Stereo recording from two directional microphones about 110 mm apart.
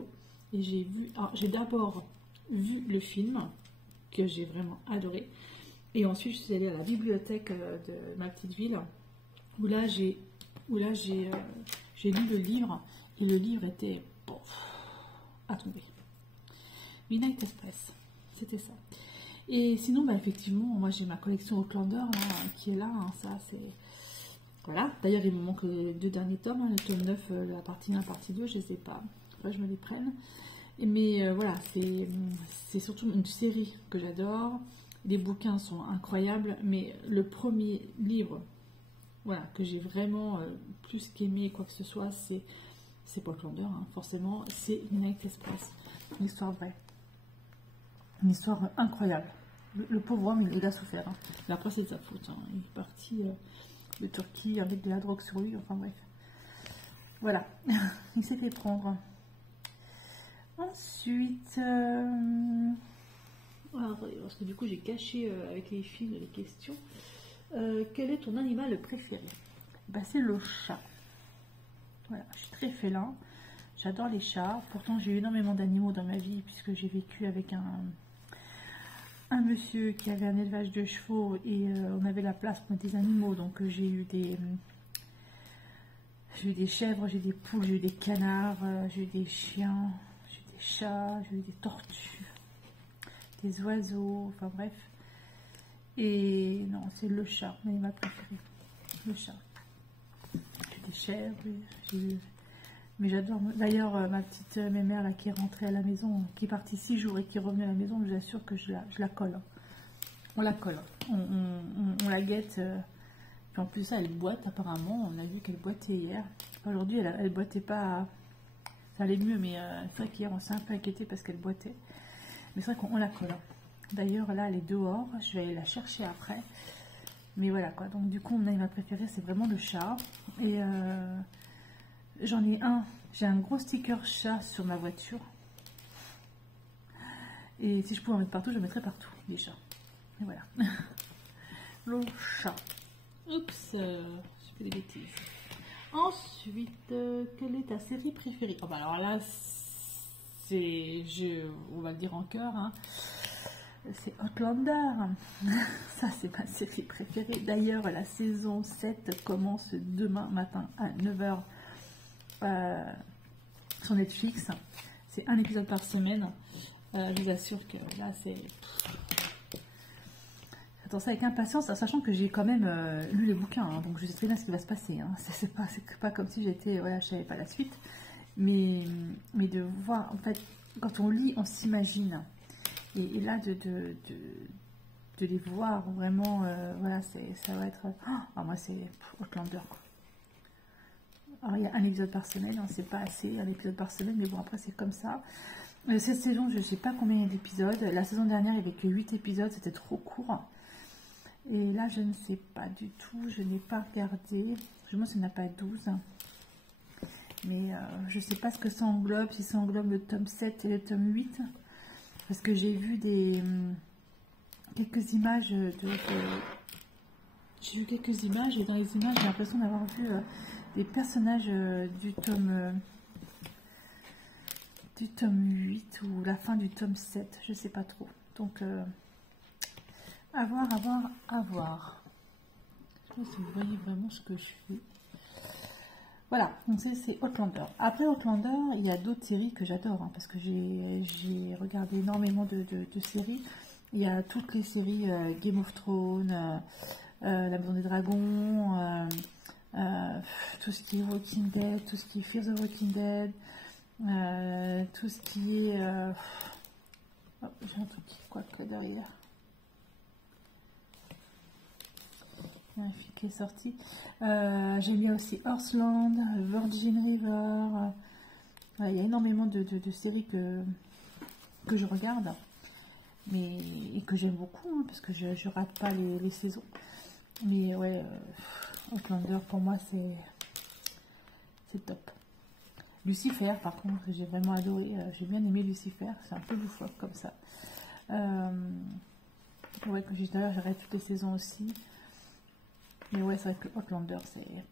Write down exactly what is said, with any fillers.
Et j'ai vu, alors j'ai d'abord vu le film, que j'ai vraiment adoré. Et ensuite, je suis allée à la bibliothèque de ma petite ville, où là, j'ai où là j'ai euh, j'ai lu le livre, et le livre était bon, à tomber. Midnight Express, c'était ça. Et sinon, bah, effectivement, moi j'ai ma collection Outlander là, qui est là, hein, ça c'est... Voilà, d'ailleurs il me manque les deux derniers tomes, hein, le tome neuf, la partie un, la partie deux, je ne sais pas, après je me les prenne. Mais euh, voilà, c'est surtout une série que j'adore, les bouquins sont incroyables, mais le premier livre, voilà, que j'ai vraiment euh, plus qu'aimé quoi que ce soit, c'est c'est pas Outlander, hein, forcément, c'est Midnight Express, une histoire vraie, une histoire incroyable. Le, le pauvre homme, il, il a souffert, hein. Mais après c'est de sa faute, hein. Il est parti euh, de Turquie avec de la drogue sur lui, enfin bref, voilà, il s'est fait prendre. Ensuite, euh... alors, parce que du coup j'ai caché euh, avec les films les questions. Euh, quel est ton animal préféré? Bah, c'est le chat. Voilà, je suis très félin, j'adore les chats. Pourtant j'ai eu énormément d'animaux dans ma vie puisque j'ai vécu avec un, un monsieur qui avait un élevage de chevaux et euh, on avait la place pour mettre des animaux. Donc euh, j'ai eu des... J'ai eu des chèvres, j'ai eu des poules, j'ai eu des canards, euh, j'ai eu des chiens, j'ai eu des chats, j'ai eu des tortues, des oiseaux, enfin bref. Et non, c'est le chat, mon animal préféré, le chat. J'ai eu des chèvres, j'ai eu... mais j'adore. D'ailleurs, euh, ma petite euh, mémère là qui est rentrée à la maison, qui est partie six jours et qui est revenue à la maison, je vous assure que je la, je la colle. On la colle, on, on, on, on la guette. Euh... Puis en plus, ça, elle boite apparemment. On a vu qu'elle boitait hier. Aujourd'hui, elle, elle boitait pas. Ça allait mieux, mais euh, c'est vrai qu'hier, on s'est un peu inquiété parce qu'elle boitait. Mais c'est vrai qu'on la colle. D'ailleurs, là, elle est dehors. Je vais aller la chercher après. Mais voilà, quoi. Donc, du coup, mon animal préféré, c'est vraiment le chat. Et euh, j'en ai un. J'ai un gros sticker chat sur ma voiture. Et si je pouvais en mettre partout, je le mettrais partout, les chats. Et voilà. Le chat. Oups, euh, je fais des bêtises. Ensuite, euh, quelle est ta série préférée? Oh, bah alors là, c'est, je, on va le dire en cœur, hein, c'est Outlander. Ça, c'est ma série préférée. D'ailleurs, la saison sept commence demain matin à neuf heures euh, sur Netflix. C'est un épisode par semaine. Euh, je vous assure que là, c'est... J'attends ça avec impatience, sachant que j'ai quand même euh, lu les bouquins, hein, donc je sais très bien ce qui va se passer. Hein. C'est pas, pas comme si j'étais, voilà, je savais pas la suite, mais, mais de voir, en fait, quand on lit, on s'imagine, et, et là de, de, de, de les voir vraiment, euh, voilà, ça va être, oh, moi c'est Outlander, quoi. Alors il y a un épisode par semaine, hein, c'est pas assez, un épisode par semaine, mais bon après c'est comme ça. Euh, cette saison, je sais pas combien il y a d'épisodes. La saison dernière, il n'y avait que huit épisodes, c'était trop court. Et là, je ne sais pas du tout, je n'ai pas regardé. Je pense qu'il n'y en a pas douze. Mais euh, je ne sais pas ce que ça englobe, si ça englobe le tome sept et le tome huit. Parce que j'ai vu des quelques images de... de j'ai vu quelques images et dans les images, j'ai l'impression d'avoir vu euh, des personnages euh, du tome... Euh, du tome huit ou la fin du tome sept, je ne sais pas trop. Donc... Euh, à voir, à voir, à voir. Je sais pas si vous voyez vraiment ce que je fais. Voilà, donc c'est Outlander. Après Outlander, il y a d'autres séries que j'adore, hein, parce que j'ai regardé énormément de, de, de séries. Il y a toutes les séries euh, Game of Thrones, euh, euh, La Maison des Dragons, euh, euh, tout ce qui est Walking Dead, tout ce qui est Fear the Walking Dead, euh, tout ce qui est... Euh... Oh, j'ai un truc qui quoi que derrière. Un film qui est sorti. Euh, J'ai bien aussi Hearthland, Virgin River. Euh, il y a énormément de, de, de séries que, que je regarde, mais et que j'aime beaucoup, hein, parce que je ne rate pas les, les saisons. Mais ouais, euh, Outlander pour moi c'est c'est top. Lucifer par contre, j'ai vraiment adoré. Euh, j'ai bien aimé Lucifer. C'est un peu loufoque comme ça. Euh, ouais, comme j'ai dit d'ailleurs, j'arrête toutes les saisons aussi. Mais ouais, c'est vrai que Outlander,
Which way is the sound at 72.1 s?
20° left (ahead or behind).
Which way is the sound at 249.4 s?
35° left (ahead or behind).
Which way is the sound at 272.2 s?
35° left (ahead or behind).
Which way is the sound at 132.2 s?
25° left (ahead or behind).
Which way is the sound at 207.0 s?
25° left (ahead or behind).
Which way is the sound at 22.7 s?
45° left (ahead or behind).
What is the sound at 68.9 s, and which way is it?
Speech, 25° left (ahead or behind).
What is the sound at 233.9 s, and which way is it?
Speech, 50° left (ahead or behind).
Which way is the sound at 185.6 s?
25° left (ahead or behind).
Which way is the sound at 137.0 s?
25° left (ahead or behind).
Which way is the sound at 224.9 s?
25° left (ahead or behind).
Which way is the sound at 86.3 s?
20° left (ahead or behind).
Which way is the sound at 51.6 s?
60° left (ahead or behind).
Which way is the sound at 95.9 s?
20° left (ahead or behind).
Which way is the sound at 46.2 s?
30° left (ahead or behind).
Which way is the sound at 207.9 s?
25° left (ahead or behind).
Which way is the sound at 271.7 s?
35° left (ahead or behind).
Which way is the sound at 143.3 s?
60° left (ahead or behind).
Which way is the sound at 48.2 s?
30° left (ahead or behind).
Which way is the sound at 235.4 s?
35° left (ahead or behind).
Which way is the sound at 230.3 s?
30° left (ahead or behind).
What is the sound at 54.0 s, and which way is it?
Speech, 30° left (ahead or behind).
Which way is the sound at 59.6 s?
25° left (ahead or behind).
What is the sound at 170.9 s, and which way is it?
Speech, 25° left (ahead or behind).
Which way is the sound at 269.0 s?
30° left (ahead or behind).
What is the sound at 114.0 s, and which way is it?
A woman's voice, 45° left (ahead or behind).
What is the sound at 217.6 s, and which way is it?
Speech, 55° left (ahead or behind).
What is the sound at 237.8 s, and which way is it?
Speech, 40° left (ahead or behind).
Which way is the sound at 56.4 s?
30° left (ahead or behind).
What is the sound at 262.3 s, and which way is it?
Speech, 35° left (ahead or behind).